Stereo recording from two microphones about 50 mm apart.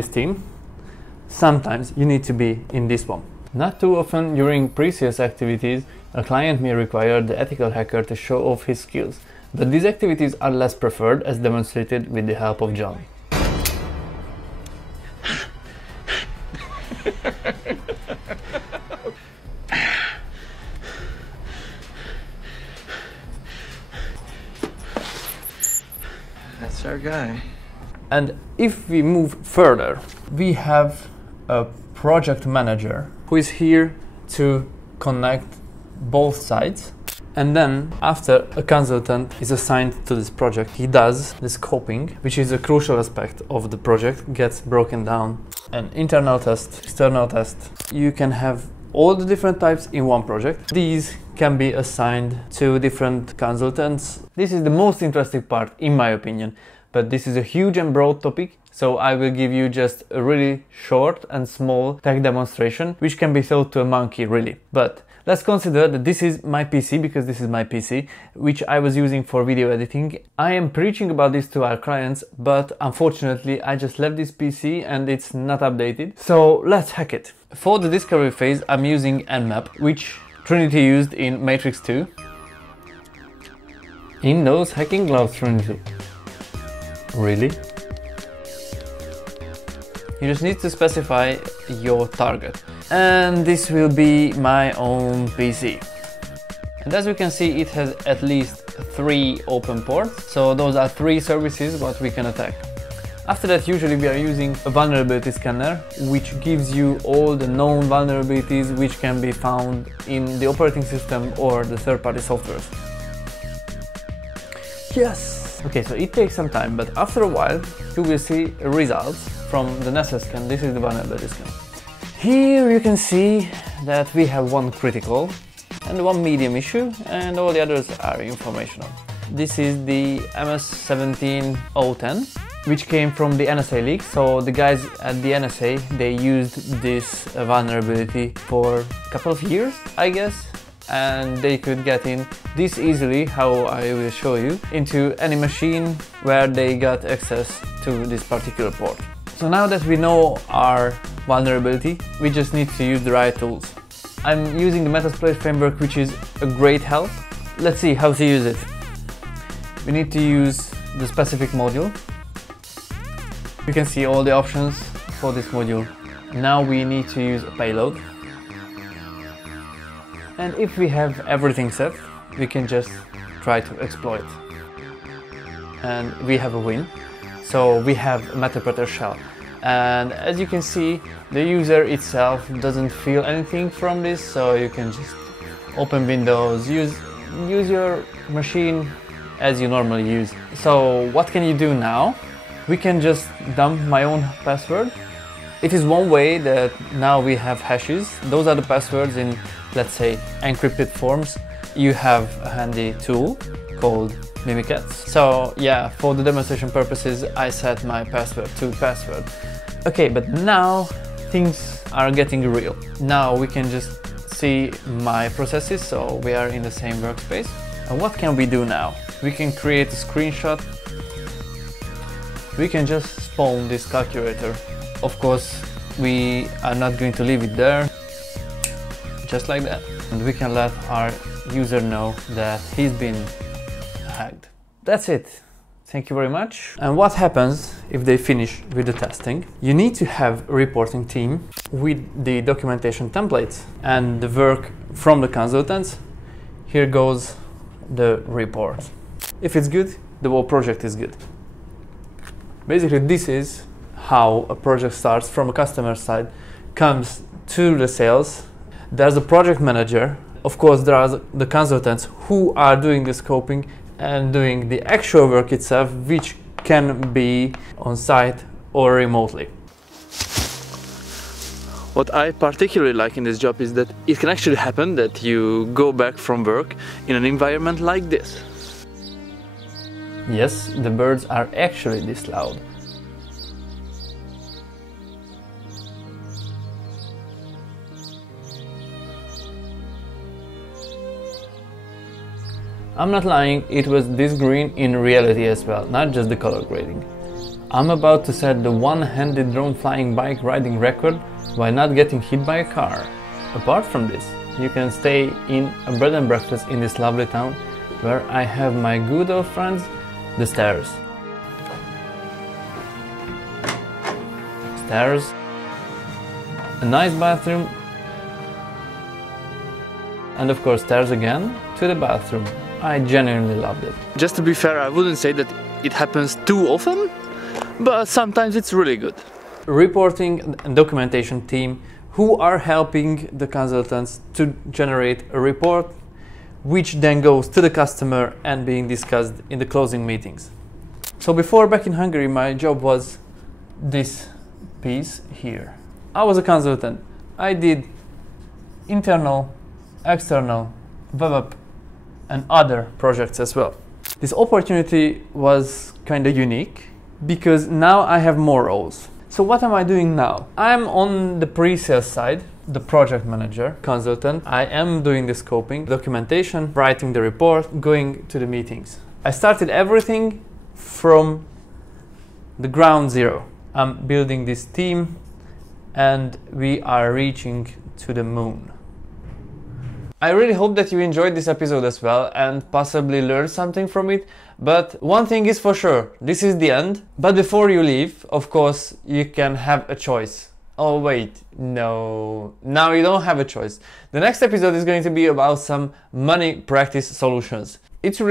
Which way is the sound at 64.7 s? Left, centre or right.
Left.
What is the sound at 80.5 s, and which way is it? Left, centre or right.
Speech, centre.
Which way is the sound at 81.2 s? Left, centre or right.
Centre.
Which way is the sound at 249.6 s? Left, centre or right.
Centre.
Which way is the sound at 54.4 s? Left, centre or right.
Left.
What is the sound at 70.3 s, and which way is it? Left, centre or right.
Speech, left.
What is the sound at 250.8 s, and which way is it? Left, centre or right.
Speech, centre.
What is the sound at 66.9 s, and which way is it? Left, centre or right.
Speech, centre.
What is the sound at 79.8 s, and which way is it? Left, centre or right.
Speech, left.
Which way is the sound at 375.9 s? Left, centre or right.
Centre.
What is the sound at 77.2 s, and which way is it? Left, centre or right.
Speech, centre.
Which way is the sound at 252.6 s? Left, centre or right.
Centre.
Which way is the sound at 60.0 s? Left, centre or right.
Centre.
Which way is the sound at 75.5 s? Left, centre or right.
Left.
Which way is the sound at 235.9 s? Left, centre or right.
Left.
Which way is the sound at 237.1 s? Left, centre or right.
Centre.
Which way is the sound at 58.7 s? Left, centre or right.
Centre.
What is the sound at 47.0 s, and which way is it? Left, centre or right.
Speech, centre.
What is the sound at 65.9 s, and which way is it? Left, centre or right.
Speech, centre.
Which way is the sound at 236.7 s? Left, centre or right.
Centre.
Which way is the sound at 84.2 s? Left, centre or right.
Centre.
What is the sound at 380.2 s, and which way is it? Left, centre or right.
Speech, centre.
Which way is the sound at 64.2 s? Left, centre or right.
Centre.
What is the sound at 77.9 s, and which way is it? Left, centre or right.
Speech, centre.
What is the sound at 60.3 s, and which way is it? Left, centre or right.
Speech, left.